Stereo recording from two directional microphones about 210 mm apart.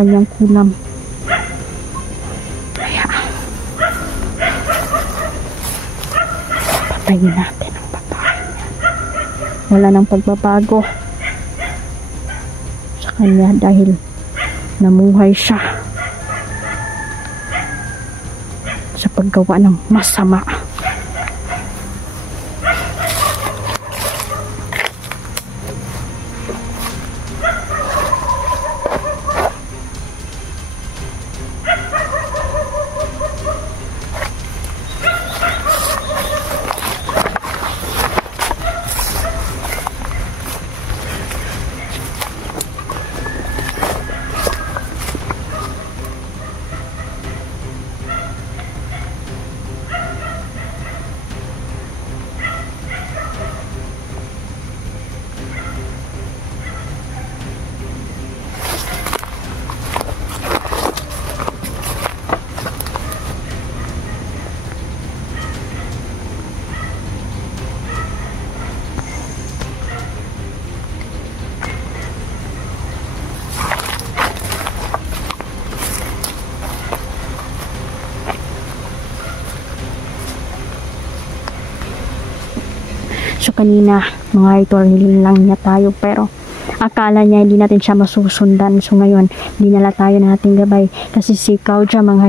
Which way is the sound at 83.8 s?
Centre (ahead or behind).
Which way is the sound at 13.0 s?
20° right (ahead or behind).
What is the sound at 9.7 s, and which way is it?
Speech, 5° right (ahead or behind).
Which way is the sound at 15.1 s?
10° right (ahead or behind).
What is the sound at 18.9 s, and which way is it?
Speech, 10° right (ahead or behind).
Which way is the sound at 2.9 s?
15° right (ahead or behind).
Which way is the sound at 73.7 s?
5° left (ahead or behind).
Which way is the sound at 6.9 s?
10° right (ahead or behind).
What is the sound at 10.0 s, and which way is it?
Speech, 15° right (ahead or behind).